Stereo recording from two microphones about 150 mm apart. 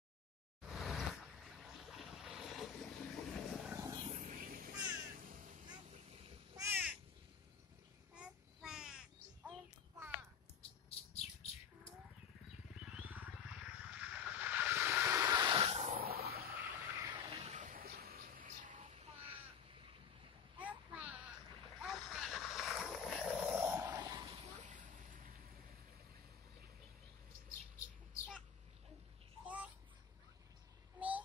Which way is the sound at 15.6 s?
45° right (ahead or behind).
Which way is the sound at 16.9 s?
25° right (ahead or behind).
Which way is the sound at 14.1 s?
10° right (ahead or behind).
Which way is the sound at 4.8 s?
75° right (ahead or behind).